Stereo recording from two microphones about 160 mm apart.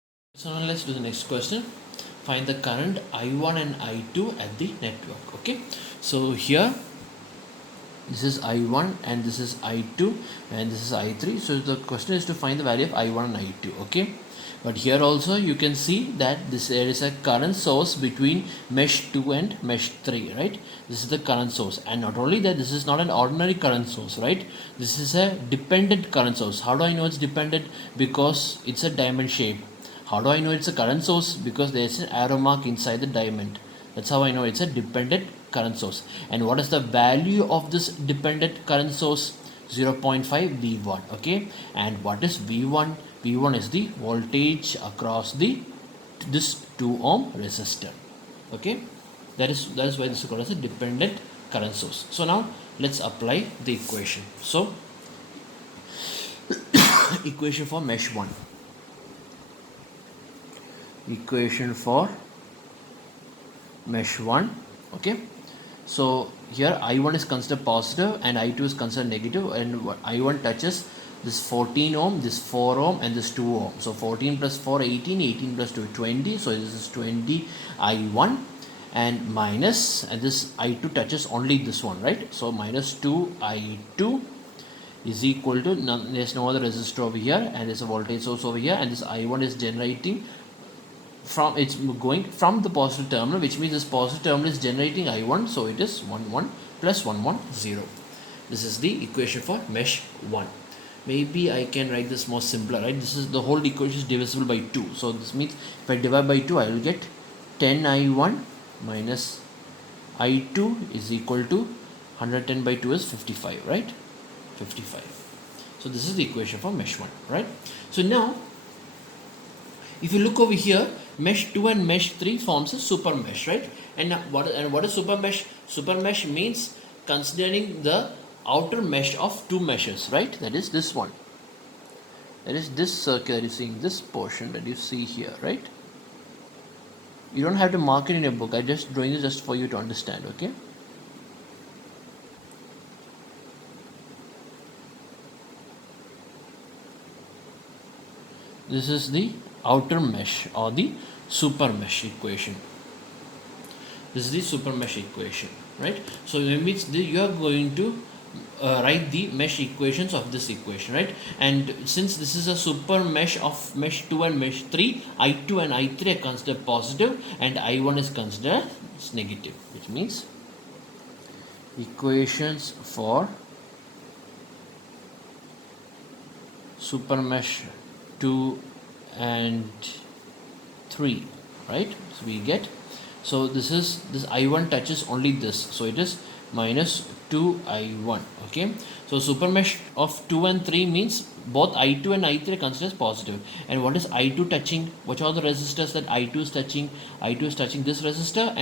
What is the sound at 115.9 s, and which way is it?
A woman's voice, 40° left (ahead or behind).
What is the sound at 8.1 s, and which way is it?
Speech, 25° left (ahead or behind).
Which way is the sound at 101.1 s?
55° left (ahead or behind).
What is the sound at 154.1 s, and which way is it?
Speech, 40° left (ahead or behind).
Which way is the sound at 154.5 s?
40° left (ahead or behind).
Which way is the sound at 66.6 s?
25° left (ahead or behind).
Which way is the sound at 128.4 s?
40° left (ahead or behind).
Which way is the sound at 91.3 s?
25° left (ahead or behind).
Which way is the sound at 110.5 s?
30° left (ahead or behind).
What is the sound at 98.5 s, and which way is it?
Speech, 55° left (ahead or behind).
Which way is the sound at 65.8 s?
20° left (ahead or behind).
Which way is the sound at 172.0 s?
25° left (ahead or behind).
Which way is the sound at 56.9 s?
35° left (ahead or behind).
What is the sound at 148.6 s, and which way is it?
Speech, 30° left (ahead or behind).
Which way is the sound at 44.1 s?
30° left (ahead or behind).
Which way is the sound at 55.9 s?
30° left (ahead or behind).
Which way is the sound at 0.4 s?
35° left (ahead or behind).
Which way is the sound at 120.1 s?
50° left (ahead or behind).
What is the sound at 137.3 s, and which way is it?
Speech, 25° left (ahead or behind).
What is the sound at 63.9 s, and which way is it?
Speech, 20° left (ahead or behind).